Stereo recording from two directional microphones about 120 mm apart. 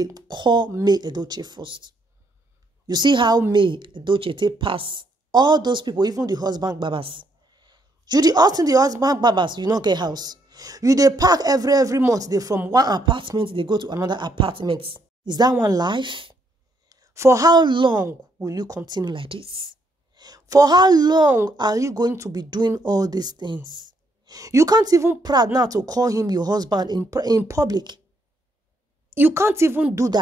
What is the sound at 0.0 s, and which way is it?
Speech, 35° right (ahead or behind).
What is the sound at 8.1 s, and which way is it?
Speech, 35° right (ahead or behind).